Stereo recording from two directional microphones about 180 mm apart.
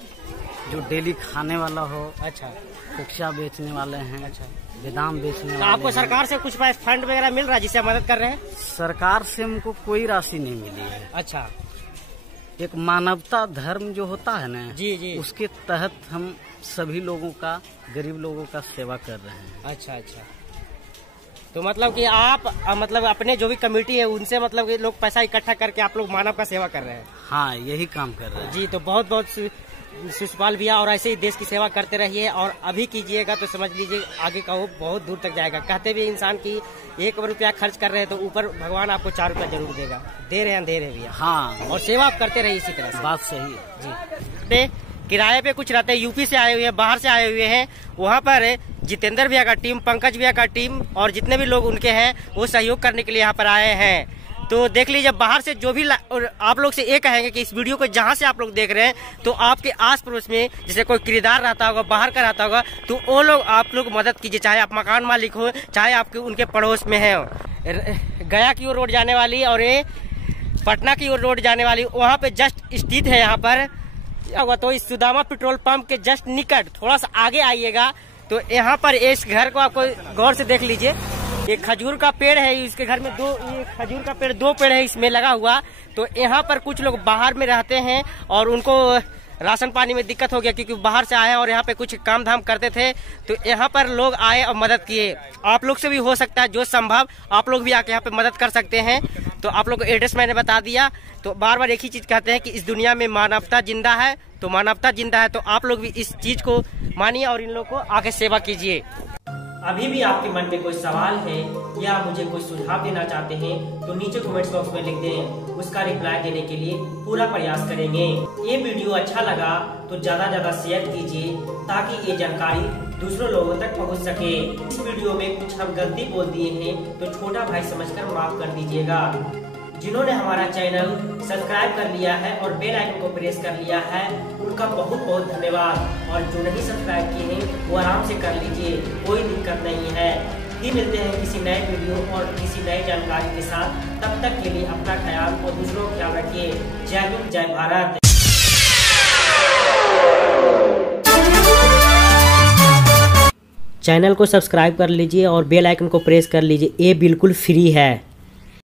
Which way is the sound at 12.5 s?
5° left (ahead or behind).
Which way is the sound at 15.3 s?
5° left (ahead or behind).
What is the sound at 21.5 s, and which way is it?
Speech, 25° right (ahead or behind).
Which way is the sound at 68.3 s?
10° right (ahead or behind).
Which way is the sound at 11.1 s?
25° right (ahead or behind).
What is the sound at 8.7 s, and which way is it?
Speech, 15° left (ahead or behind).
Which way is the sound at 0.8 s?
10° left (ahead or behind).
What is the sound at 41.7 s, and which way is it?
Speech, 20° right (ahead or behind).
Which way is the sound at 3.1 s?
10° left (ahead or behind).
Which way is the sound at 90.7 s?
5° right (ahead or behind).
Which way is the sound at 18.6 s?
10° left (ahead or behind).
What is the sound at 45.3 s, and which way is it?
Speech, 5° right (ahead or behind).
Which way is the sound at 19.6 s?
25° right (ahead or behind).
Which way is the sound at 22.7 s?
15° right (ahead or behind).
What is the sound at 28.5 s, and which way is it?
Speech, 20° right (ahead or behind).